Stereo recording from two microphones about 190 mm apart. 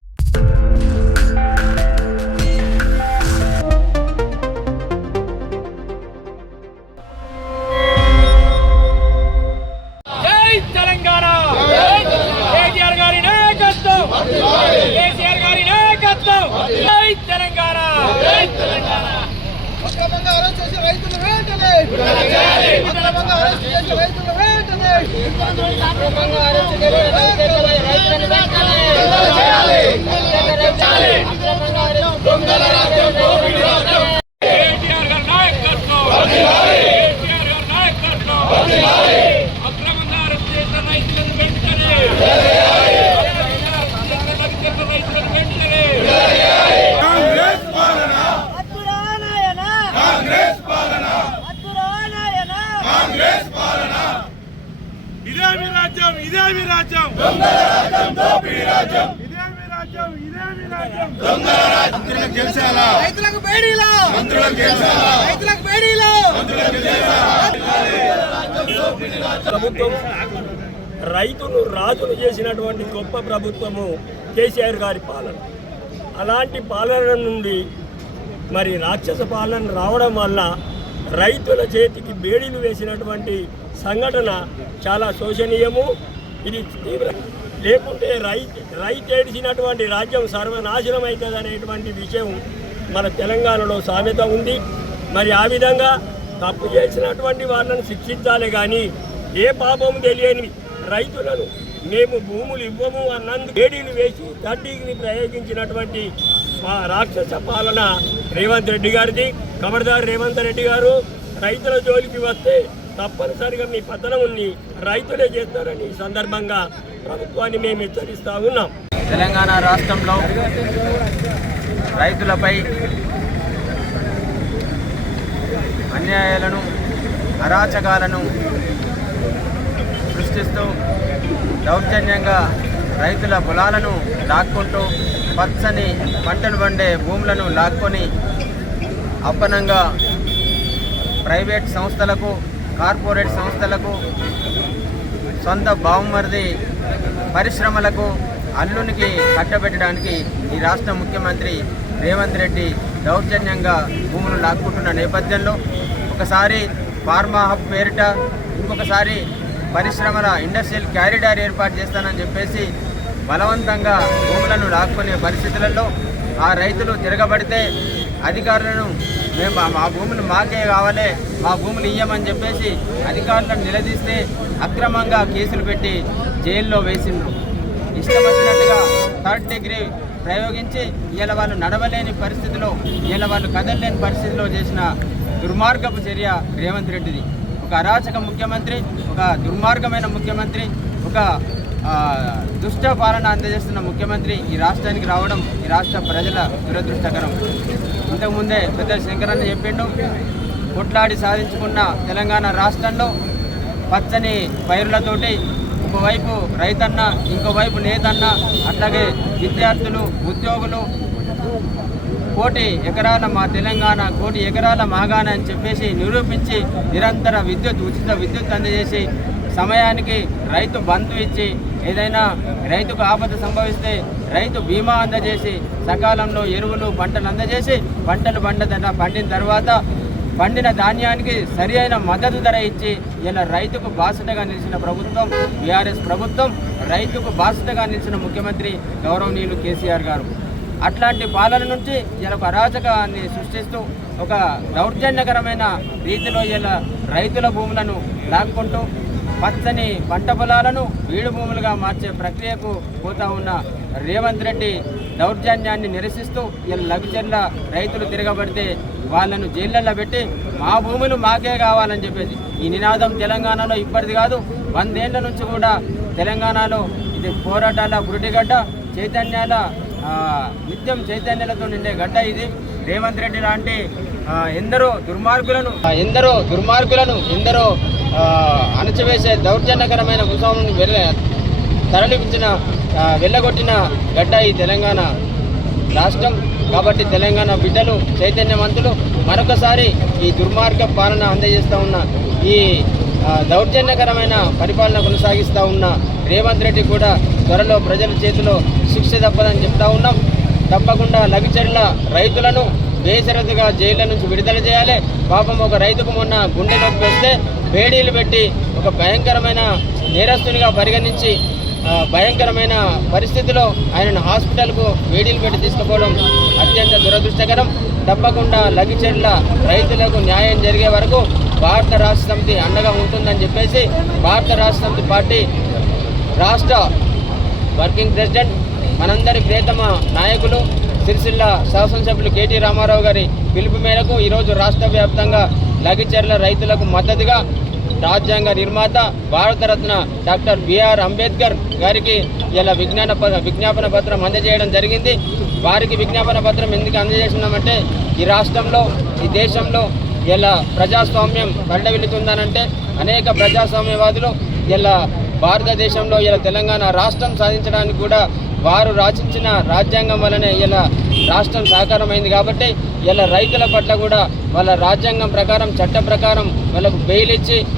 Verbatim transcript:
రైతులు రాజులు చేసినటువంటి గొప్ప ప్రభుత్వము కేసీఆర్ గారి పాలన. అలాంటి పాలన నుండి మరి రాక్షస పాలన రావడం వల్ల రైతుల చేతికి బేడీలు వేసినటువంటి సంఘటన చాలా శోచనీయము. ఇది తీవ్ర లేకుంటే రైతు రైతు ఏడిచినటువంటి రాజ్యం సర్వనాశనం అవుతుంది అనేటువంటి విషయం మన తెలంగాణలో సామెత ఉంది. మరి ఆ విధంగా తప్పు చేసినటువంటి వాళ్ళని శిక్షించాలి కానీ ఏ పాపము తెలియని రైతులను మేము భూములు ఇవ్వము అన్నందుకు బేడీలు వేసి థర్టీకి ప్రయోగించినటువంటి రాక్షస పాలన రేవంత్ రెడ్డి గారిది. ఖబర్దార్ రేవంత్ రెడ్డి గారు, రైతుల జోలికి వస్తే తప్పనిసరిగా మీ పతనముని రైతులే చేస్తారని ఈ సందర్భంగా ప్రభుత్వాన్ని మేము హెచ్చరిస్తూ ఉన్నాం. తెలంగాణ రాష్ట్రంలో రైతులపై అన్యాయాలను అరాచకాలను సృష్టిస్తూ దౌర్జన్యంగా రైతుల పొలాలను లాక్కుంటూ పచ్చని పంటలు పండే భూములను లాక్కొని అప్పనంగా ప్రైవేట్ సంస్థలకు కార్పొరేట్ సంస్థలకు సొంత బావుమరిది పరిశ్రమలకు అల్లునికి కట్టబెట్టడానికి ఈ రాష్ట్ర ముఖ్యమంత్రి రేవంత్ రెడ్డి దౌర్జన్యంగా భూములు లాక్కుంటున్న నేపథ్యంలో ఒకసారి ఫార్మా హబ్ పేరిట ఇంకొకసారి పరిశ్రమల ఇండస్ట్రియల్ క్యారిడార్ ఏర్పాటు చేస్తానని చెప్పేసి బలవంతంగా భూములను లాక్కునే పరిస్థితులలో ఆ రైతులు తిరగబడితే అధికారులను మేము మా భూములు మాకే కావాలి, మా భూములు ఇయ్యమని చెప్పేసి అధికారులను నిలదీస్తే అక్రమంగా కేసులు పెట్టి జైల్లో వేసిండ్రు. ఇష్టం వచ్చినట్టుగా థర్డ్ డిగ్రీ ప్రయోగించి ఇలా వాళ్ళు నడవలేని పరిస్థితిలో ఇలా వాళ్ళు కదలలేని పరిస్థితిలో చేసిన దుర్మార్గపు చర్య రేవంత్ రెడ్డిది. ఒక అరాచక ముఖ్యమంత్రి, ఒక దుర్మార్గమైన ముఖ్యమంత్రి, ఒక దుష్ట పాలన అందజేస్తున్న ముఖ్యమంత్రి ఈ రాష్ట్రానికి రావడం ఈ రాష్ట్ర ప్రజల దురదృష్టకరం. ఇంతకుముందే పెద్ద శంకరన్న చెప్పిండు, కొట్లాడి సాధించుకున్న తెలంగాణ రాష్ట్రంలో పచ్చని పైరులతోటి ఒకవైపు రైతన్న, ఇంకోవైపు నేతన్న, అట్లాగే విద్యార్థులు, ఉద్యోగులు కోటి ఎకరాల మా తెలంగాణ, కోటి ఎకరాల మాగాణ అని చెప్పేసి నిరూపించి నిరంతర విద్యుత్, ఉచిత విద్యుత్ అందజేసి సమయానికి రైతు బంధు ఇచ్చి ఏదైనా రైతుకు ఆపద సంభవిస్తే రైతు బీమా అందజేసి సకాలంలో ఎరువులు, పంటలు అందజేసి పంటలు పండిన పండిన తర్వాత పండిన ధాన్యానికి సరి అయిన మద్దతు ధర ఇచ్చి ఇలా రైతుకు బాసటగా నిలిచిన ప్రభుత్వం బీఆర్ఎస్ ప్రభుత్వం, రైతుకు బాసటగా నిలిచిన ముఖ్యమంత్రి గౌరవనీయులు కేసీఆర్ గారు. అట్లాంటి పాలన నుంచి ఇలా ఒక అరాచకాన్ని సృష్టిస్తూ ఒక దౌర్జన్యకరమైన రీతిలో ఇలా రైతుల భూములను లాక్కుంటూ పచ్చని పంట పొలాలను బీడు భూములుగా మార్చే ప్రక్రియకు పోతా ఉన్న రేవంత్ రెడ్డి దౌర్జన్యాన్ని నిరసిస్తూ ఇలా లగ్జర్ల రైతులు తిరగబడితే వాళ్ళను జైళ్ళల్లో పెట్టి మా భూములు మాకే కావాలని చెప్పేసి ఈ నినాదం తెలంగాణలో ఇప్పటిది కాదు, వందేళ్ల నుంచి కూడా తెలంగాణలో ఇది పోరాటాల పురిటిగడ్డ, చైతన్యాల నిత్యం చైతన్యాలతో నిండే గడ్డ ఇది. రేవంత్ రెడ్డి లాంటి ఎందరో దుర్మార్గులను ఎందరో దుర్మార్గులను ఎందరో అణచివేసే దౌర్జన్యకరమైన ఉత్సవం వెళ్ళ తరలించిన వెళ్ళగొట్టిన గడ్డ ఈ తెలంగాణ రాష్ట్రం. కాబట్టి తెలంగాణ బిడ్డలు, చైతన్యవంతులు మరొకసారి ఈ దుర్మార్గ పాలన అందజేస్తూ ఉన్న, ఈ దౌర్జన్యకరమైన పరిపాలన కొనసాగిస్తూ ఉన్న రేవంత్ రెడ్డి కూడా త్వరలో ప్రజల చేతిలో శిక్ష తప్పదని చెప్తా ఉన్నాం. తప్పకుండా లగిచర్ల రైతులను బేషరతుగా జైళ్ళ నుంచి విడుదల చేయాలి. పాపం ఒక రైతుకు మొన్న గుండె నొప్పి వస్తే వేడీలు పెట్టి ఒక భయంకరమైన నేరస్తునిగా పరిగణించి భయంకరమైన పరిస్థితిలో ఆయనను హాస్పిటల్కు వేడీలు పెట్టి తీసుకుపోవడం అత్యంత దురదృష్టకరం. తప్పకుండా లగిచర్ల రైతులకు న్యాయం జరిగే వరకు భారత రాష్ట్ర సమితి అండగా ఉంటుందని చెప్పేసి భారత రాష్ట్ర సమితి పార్టీ రాష్ట్ర వర్కింగ్ ప్రెసిడెంట్, మనందరి ప్రియతమ నాయకులు సిరిసిల్ల శాసనసభ్యులు కేటీ రామారావు గారి పిలుపు మేరకు ఈరోజు రాష్ట్ర వ్యాప్తంగా లగిచర్ల రైతులకు మద్దతుగా రాజ్యాంగ నిర్మాత భారతరత్న డాక్టర్ బిఆర్ అంబేద్కర్ గారికి ఇలా విజ్ఞాన విజ్ఞాపన పత్రం అందజేయడం జరిగింది. వారికి విజ్ఞాపన పత్రం ఎందుకు అందజేసినామంటే ఈ రాష్ట్రంలో, ఈ దేశంలో ఇలా ప్రజాస్వామ్యం పరిడవిల్లుతుందనంటే అనేక ప్రజాస్వామ్యవాదులు ఇలా భారతదేశంలో ఇలా తెలంగాణ రాష్ట్రం సాధించడానికి కూడా వారు రచించిన రాజ్యాంగం వల్లనే ఇలా రాష్ట్రం సాకారమైంది. కాబట్టి ఇలా రైతుల పట్ల కూడా వాళ్ళ రాజ్యాంగం ప్రకారం, చట్ట ప్రకారం వాళ్ళకు బెయిల్ ఇచ్చి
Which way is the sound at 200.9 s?
5° left (ahead or behind).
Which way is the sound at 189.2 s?
Centre (ahead or behind).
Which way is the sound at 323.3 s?
35° left (ahead or behind).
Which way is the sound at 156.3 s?
Centre (ahead or behind).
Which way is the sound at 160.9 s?
Centre (ahead or behind).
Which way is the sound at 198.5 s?
5° left (ahead or behind).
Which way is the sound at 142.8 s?
Centre (ahead or behind).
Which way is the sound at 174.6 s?
Centre (ahead or behind).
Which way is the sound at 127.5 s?
Centre (ahead or behind).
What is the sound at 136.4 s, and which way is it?
Speech, centre (ahead or behind).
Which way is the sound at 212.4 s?
5° left (ahead or behind).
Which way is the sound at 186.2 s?
Centre (ahead or behind).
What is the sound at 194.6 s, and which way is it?
Speech, centre (ahead or behind).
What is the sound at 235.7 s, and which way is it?
Speech, 5° left (ahead or behind).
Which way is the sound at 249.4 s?
5° left (ahead or behind).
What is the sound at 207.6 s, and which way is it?
Speech, 5° left (ahead or behind).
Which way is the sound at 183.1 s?
Centre (ahead or behind).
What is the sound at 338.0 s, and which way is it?
Speech, 35° left (ahead or behind).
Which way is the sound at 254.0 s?
5° left (ahead or behind).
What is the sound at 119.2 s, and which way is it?
Speech, 5° left (ahead or behind).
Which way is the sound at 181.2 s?
Centre (ahead or behind).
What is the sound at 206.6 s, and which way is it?
Speech, centre (ahead or behind).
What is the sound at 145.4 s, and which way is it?
Speech, centre (ahead or behind).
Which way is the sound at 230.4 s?
5° left (ahead or behind).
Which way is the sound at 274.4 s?
10° left (ahead or behind).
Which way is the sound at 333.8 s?
35° left (ahead or behind).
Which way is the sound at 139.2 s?
Centre (ahead or behind).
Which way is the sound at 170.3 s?
Centre (ahead or behind).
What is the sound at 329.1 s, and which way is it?
Speech, 35° left (ahead or behind).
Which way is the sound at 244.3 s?
5° left (ahead or behind).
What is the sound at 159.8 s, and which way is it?
Speech, centre (ahead or behind).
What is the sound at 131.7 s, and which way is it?
Speech, centre (ahead or behind).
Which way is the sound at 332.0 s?
40° left (ahead or behind).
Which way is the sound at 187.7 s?
Centre (ahead or behind).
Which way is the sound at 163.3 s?
5° right (ahead or behind).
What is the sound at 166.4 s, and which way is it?
Speech, centre (ahead or behind).